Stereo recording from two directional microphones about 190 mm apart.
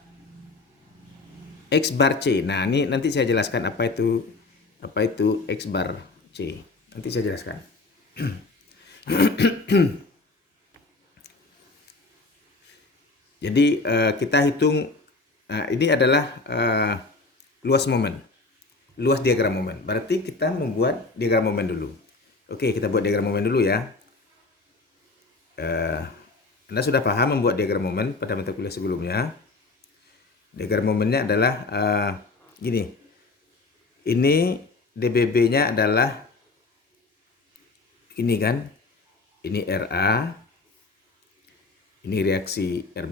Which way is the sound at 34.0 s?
55° left (ahead or behind).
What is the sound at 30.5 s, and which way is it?
Speech, 55° left (ahead or behind).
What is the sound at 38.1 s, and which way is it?
Speech, 55° left (ahead or behind).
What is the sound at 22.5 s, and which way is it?
Speech, 55° left (ahead or behind).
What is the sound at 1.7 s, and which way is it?
Speech, 65° left (ahead or behind).